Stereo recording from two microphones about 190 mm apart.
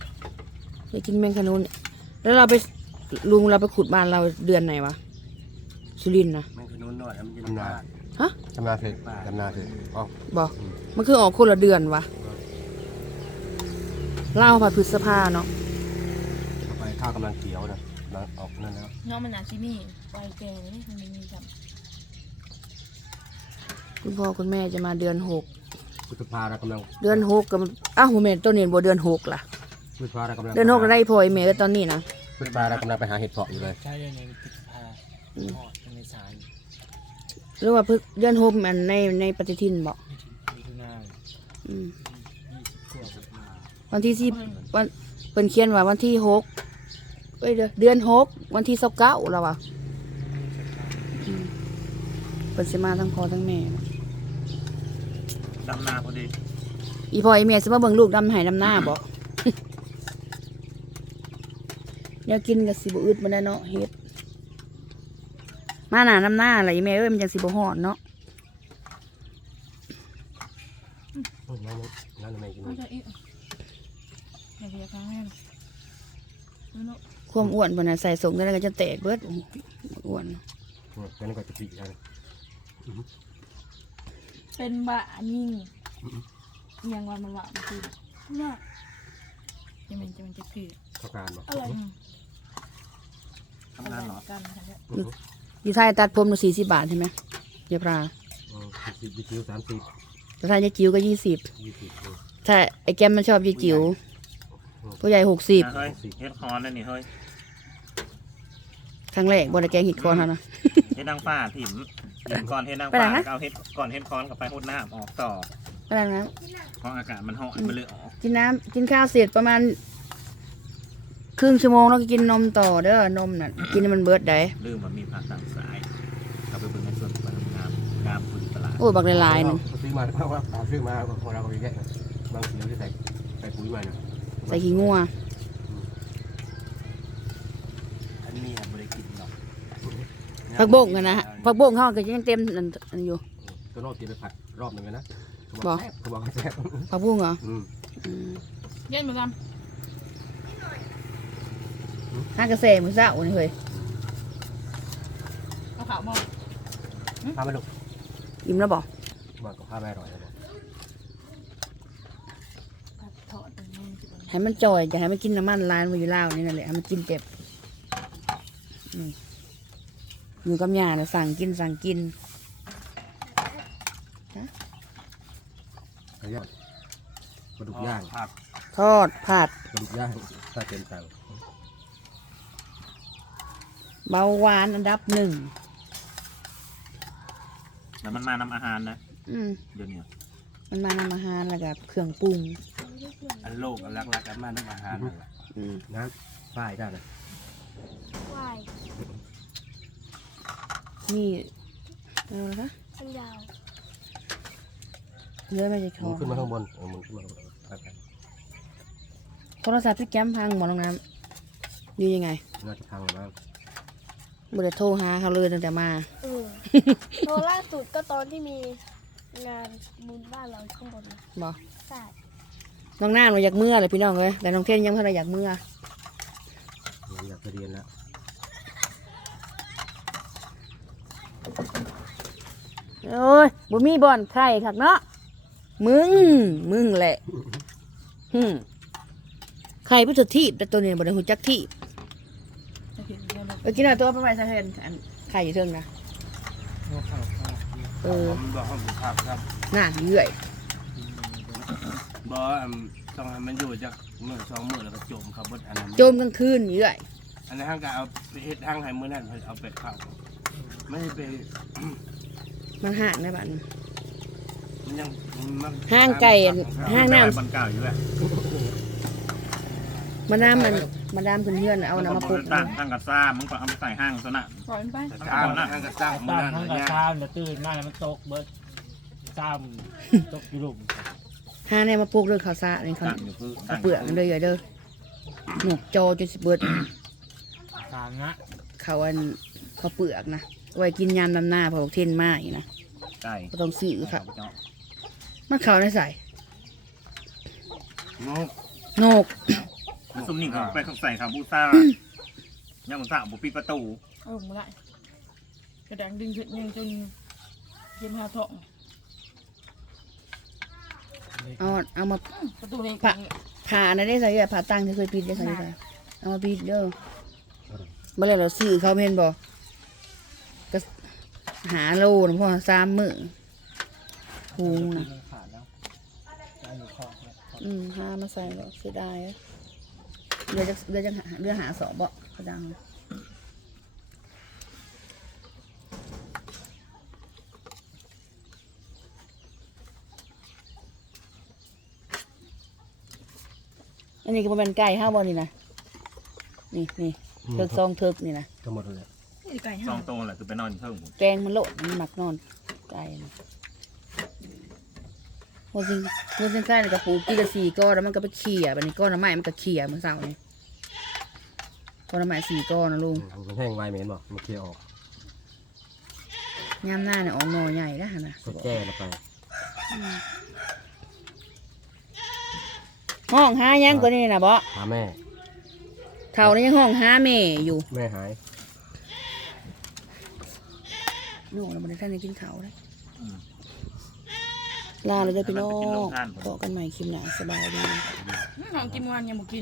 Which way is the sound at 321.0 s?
45° right (ahead or behind).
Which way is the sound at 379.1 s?
35° left (ahead or behind).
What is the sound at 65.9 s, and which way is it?
Speech, 10° right (ahead or behind).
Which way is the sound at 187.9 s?
5° left (ahead or behind).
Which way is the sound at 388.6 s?
60° left (ahead or behind).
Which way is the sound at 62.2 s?
30° right (ahead or behind).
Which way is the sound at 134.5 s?
35° right (ahead or behind).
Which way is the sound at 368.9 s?
10° right (ahead or behind).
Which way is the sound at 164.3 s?
30° right (ahead or behind).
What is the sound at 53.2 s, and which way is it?
Speech, 30° right (ahead or behind).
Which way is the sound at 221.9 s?
25° left (ahead or behind).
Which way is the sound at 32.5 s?
15° right (ahead or behind).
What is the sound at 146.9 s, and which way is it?
Speech, 35° right (ahead or behind).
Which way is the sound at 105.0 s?
40° right (ahead or behind).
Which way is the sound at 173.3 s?
10° right (ahead or behind).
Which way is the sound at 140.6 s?
40° right (ahead or behind).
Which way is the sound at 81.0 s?
5° right (ahead or behind).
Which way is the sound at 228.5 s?
60° right (ahead or behind).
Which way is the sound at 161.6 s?
20° right (ahead or behind).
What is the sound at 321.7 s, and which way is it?
Speech, 45° right (ahead or behind).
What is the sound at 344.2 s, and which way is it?
Speech, 35° right (ahead or behind).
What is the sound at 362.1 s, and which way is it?
Speech, 60° right (ahead or behind).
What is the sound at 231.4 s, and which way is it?
Bird, 5° right (ahead or behind).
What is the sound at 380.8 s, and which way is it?
Sheep, 35° left (ahead or behind).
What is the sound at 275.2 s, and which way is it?
Speech, 5° right (ahead or behind).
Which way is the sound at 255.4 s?
5° left (ahead or behind).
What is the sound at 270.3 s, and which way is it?
Speech, 45° right (ahead or behind).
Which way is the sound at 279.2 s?
25° right (ahead or behind).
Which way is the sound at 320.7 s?
45° right (ahead or behind).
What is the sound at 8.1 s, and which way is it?
Speech, 25° right (ahead or behind).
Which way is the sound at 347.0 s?
35° right (ahead or behind).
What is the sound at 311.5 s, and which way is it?
Speech, 50° right (ahead or behind).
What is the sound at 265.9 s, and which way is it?
Speech, 30° right (ahead or behind).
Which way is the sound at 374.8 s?
20° right (ahead or behind).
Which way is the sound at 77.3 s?
35° right (ahead or behind).